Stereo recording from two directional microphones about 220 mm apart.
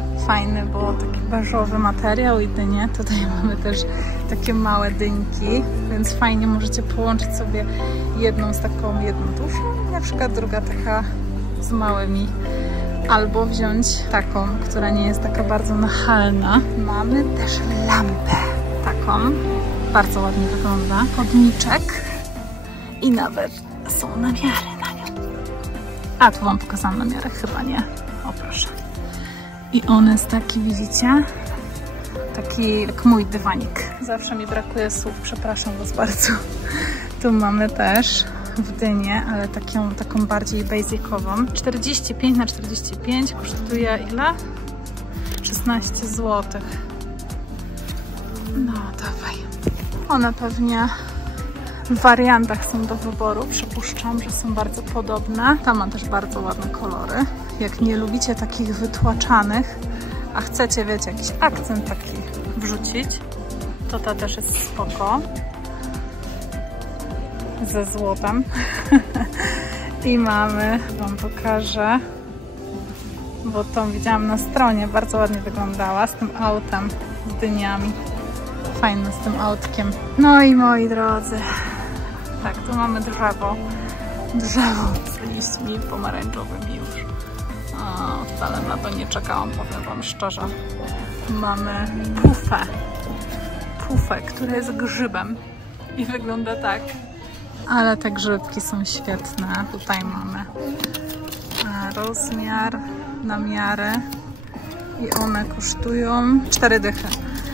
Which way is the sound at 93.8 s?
10° right (ahead or behind).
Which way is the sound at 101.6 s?
10° right (ahead or behind).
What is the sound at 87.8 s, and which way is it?
Speech, 5° right (ahead or behind).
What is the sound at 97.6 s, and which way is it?
Speech, 20° right (ahead or behind).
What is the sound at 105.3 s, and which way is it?
Speech, 15° right (ahead or behind).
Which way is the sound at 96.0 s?
5° left (ahead or behind).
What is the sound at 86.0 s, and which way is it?
Music, 5° right (ahead or behind).